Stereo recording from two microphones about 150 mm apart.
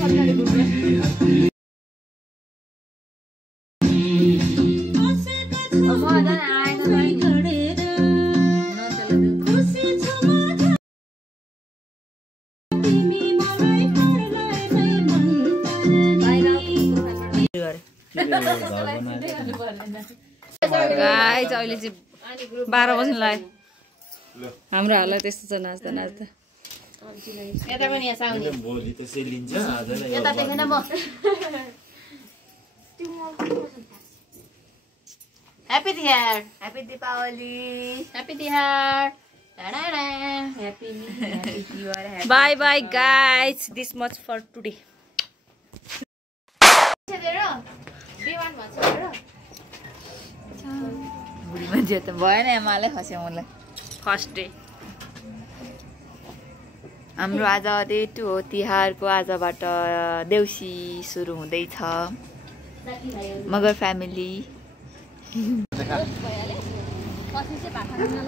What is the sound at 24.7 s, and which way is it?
A woman's voice, 60° right (ahead or behind).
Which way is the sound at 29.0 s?
45° left (ahead or behind).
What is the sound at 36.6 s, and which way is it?
Speech, 15° right (ahead or behind).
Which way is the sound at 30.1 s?
20° left (ahead or behind).